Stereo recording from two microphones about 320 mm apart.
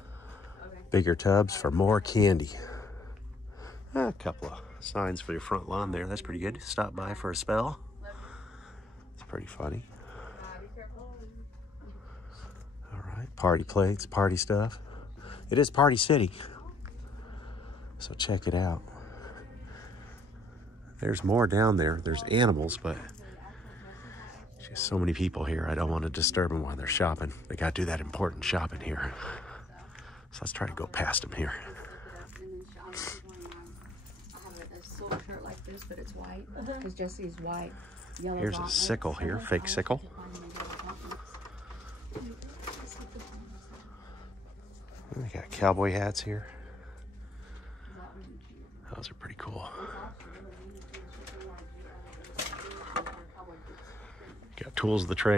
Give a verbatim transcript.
bigger tubs for more candy. A couple of signs for your front lawn there. That's pretty good. Stop by for a spell. It's pretty funny. All right, party plates, party stuff. It is Party City, so check it out. There's more down there. There's animals, but just so many people here. I don't want to disturb them while they're shopping. They got to do that important shopping here. So let's try to go past them here. Shirt like this, but it's white. Because Jesse's white. Yellow. Here's a sickle here, fake sickle. We got cowboy hats here. Those are pretty cool. Got tools of the trade.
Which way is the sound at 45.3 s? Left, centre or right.
Centre.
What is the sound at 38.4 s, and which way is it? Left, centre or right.
Speech, centre.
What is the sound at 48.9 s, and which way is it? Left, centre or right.
Whispering, centre.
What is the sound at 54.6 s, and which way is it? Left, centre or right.
Speech, centre.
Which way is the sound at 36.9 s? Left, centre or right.
Right.